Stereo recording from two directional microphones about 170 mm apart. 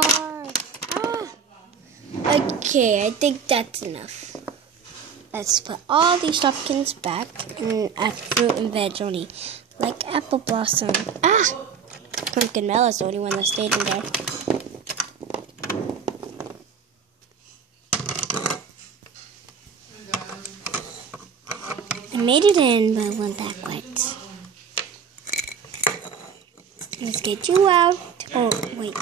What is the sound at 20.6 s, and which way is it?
Mechanisms, 10° right (ahead or behind).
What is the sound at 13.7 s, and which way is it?
Speech, 10° right (ahead or behind).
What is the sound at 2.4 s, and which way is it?
A woman's voice, 45° right (ahead or behind).